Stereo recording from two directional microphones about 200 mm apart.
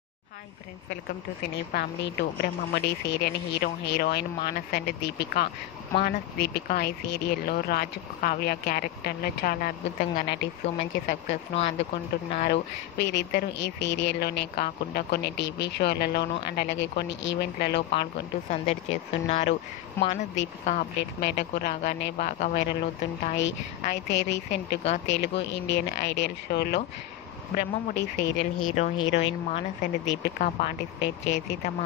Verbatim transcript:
Hi friends, welcome to cine family two. Brahmamudi serial hero heroine Manas and Deepika. Manas Deepika ఈ సీరియల్లో రాజు కావ్య క్యారెక్టర్లో చాలా అద్భుతంగా నటిస్తూ మంచి సక్సెస్ను అందుకుంటున్నారు. వీరిద్దరూ ఈ సీరియల్లోనే కాకుండా కొన్ని టీవీ షోలలోనూ అండ్ అలాగే కొన్ని ఈవెంట్లలో పాల్గొంటూ సందడి చేస్తున్నారు. మానస్ దీపిక అప్డేట్స్ బయటకు రాగానే బాగా వైరల్ అవుతుంటాయి. అయితే రీసెంట్గా తెలుగు ఇండియన్ ఐడల్ షోలో Brahmamudi serial hero heroine Manas and Deepika participate చేసి తమ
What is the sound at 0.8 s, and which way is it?
A woman's voice, 55° left (ahead or behind).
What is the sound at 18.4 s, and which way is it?
Speech, 30° left (ahead or behind).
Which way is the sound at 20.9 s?
60° left (ahead or behind).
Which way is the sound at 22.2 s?
40° left (ahead or behind).